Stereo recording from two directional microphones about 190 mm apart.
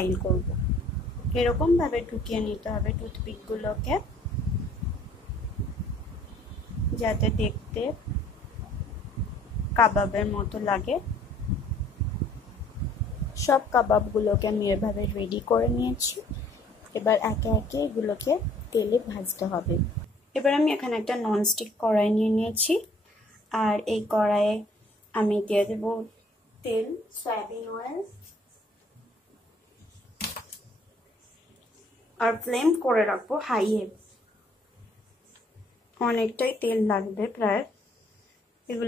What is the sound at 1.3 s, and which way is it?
A man's voice, centre (ahead or behind).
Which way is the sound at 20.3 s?
5° left (ahead or behind).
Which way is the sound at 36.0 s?
5° left (ahead or behind).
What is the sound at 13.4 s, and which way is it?
Speech, 15° left (ahead or behind).